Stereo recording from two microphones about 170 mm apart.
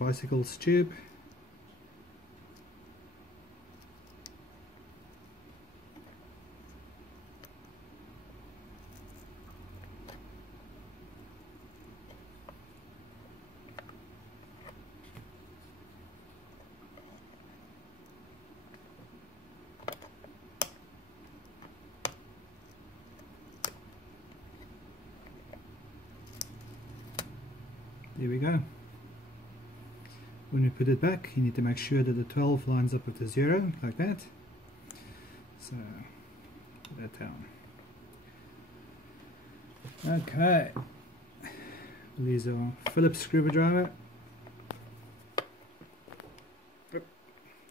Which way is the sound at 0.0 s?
65° left (ahead or behind).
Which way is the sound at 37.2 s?
60° left (ahead or behind).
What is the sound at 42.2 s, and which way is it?
Speech, 65° left (ahead or behind).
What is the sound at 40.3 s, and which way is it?
Speech, 55° left (ahead or behind).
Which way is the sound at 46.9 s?
65° left (ahead or behind).